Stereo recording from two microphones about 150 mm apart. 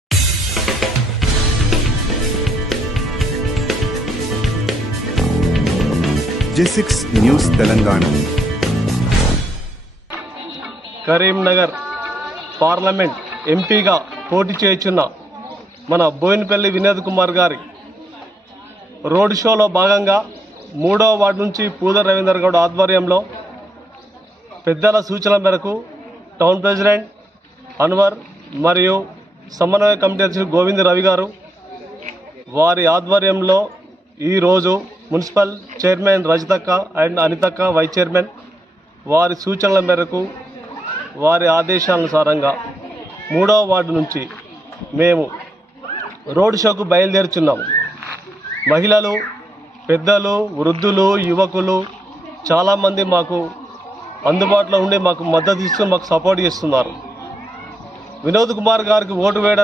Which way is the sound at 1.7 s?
Centre (ahead or behind).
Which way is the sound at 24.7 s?
20° right (ahead or behind).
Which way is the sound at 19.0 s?
20° right (ahead or behind).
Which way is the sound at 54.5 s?
20° right (ahead or behind).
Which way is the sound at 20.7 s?
10° right (ahead or behind).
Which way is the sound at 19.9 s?
20° right (ahead or behind).